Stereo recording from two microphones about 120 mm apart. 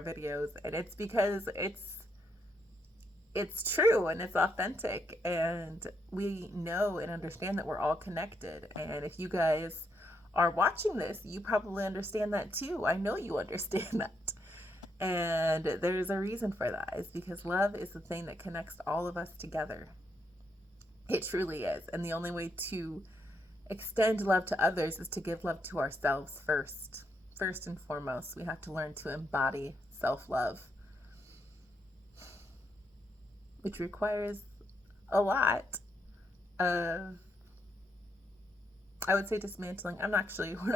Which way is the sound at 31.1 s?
25° right (ahead or behind).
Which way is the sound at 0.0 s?
25° right (ahead or behind).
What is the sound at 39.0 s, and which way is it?
Speech, 20° right (ahead or behind).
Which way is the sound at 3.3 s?
20° right (ahead or behind).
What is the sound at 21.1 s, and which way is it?
Speech, 15° right (ahead or behind).